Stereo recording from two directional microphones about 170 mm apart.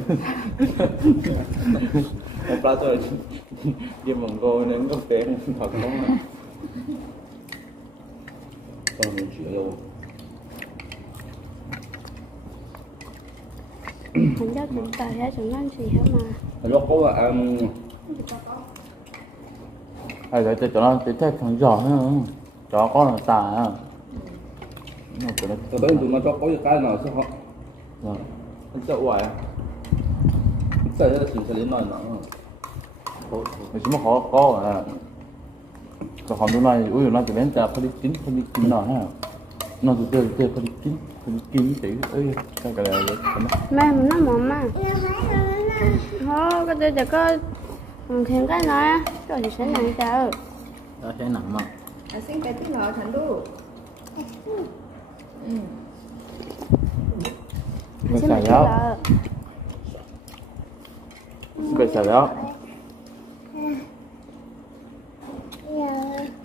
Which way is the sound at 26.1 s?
55° right (ahead or behind).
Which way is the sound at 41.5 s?
15° right (ahead or behind).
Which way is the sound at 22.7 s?
20° right (ahead or behind).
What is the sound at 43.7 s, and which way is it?
Speech, 5° left (ahead or behind).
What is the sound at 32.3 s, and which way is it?
Stir, 15° right (ahead or behind).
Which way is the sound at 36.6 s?
15° right (ahead or behind).